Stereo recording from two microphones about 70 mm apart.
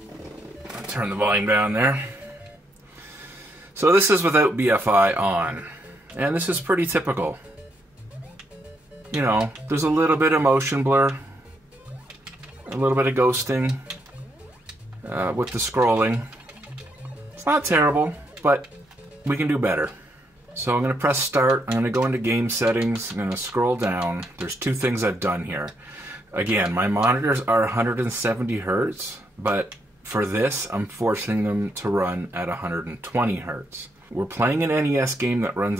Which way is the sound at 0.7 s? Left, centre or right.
Centre.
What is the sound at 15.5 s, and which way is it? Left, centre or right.
Speech, right.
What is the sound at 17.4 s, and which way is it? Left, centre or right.
Speech, right.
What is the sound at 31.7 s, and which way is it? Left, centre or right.
Speech, right.